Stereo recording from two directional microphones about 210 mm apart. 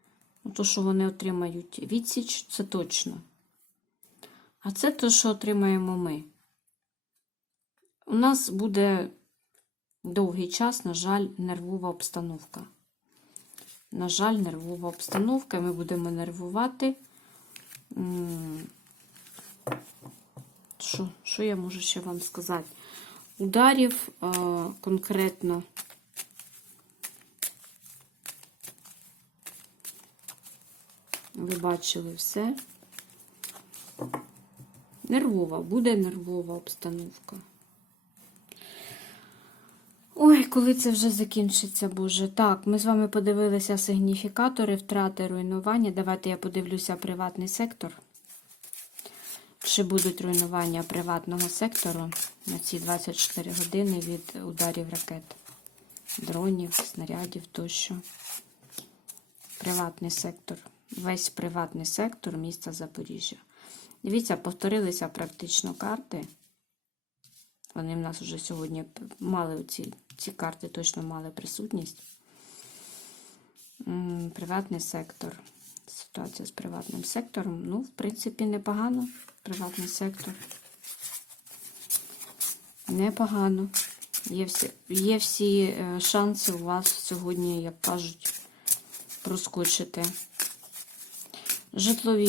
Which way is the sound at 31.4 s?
35° right (ahead or behind).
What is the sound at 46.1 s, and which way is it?
Speech, 25° left (ahead or behind).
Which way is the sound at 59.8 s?
25° left (ahead or behind).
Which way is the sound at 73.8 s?
25° left (ahead or behind).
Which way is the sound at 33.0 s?
5° right (ahead or behind).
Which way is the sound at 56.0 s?
10° left (ahead or behind).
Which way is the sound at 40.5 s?
5° left (ahead or behind).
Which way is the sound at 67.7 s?
25° left (ahead or behind).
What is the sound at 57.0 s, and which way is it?
Speech, 25° left (ahead or behind).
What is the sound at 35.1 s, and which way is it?
A woman's voice, 30° right (ahead or behind).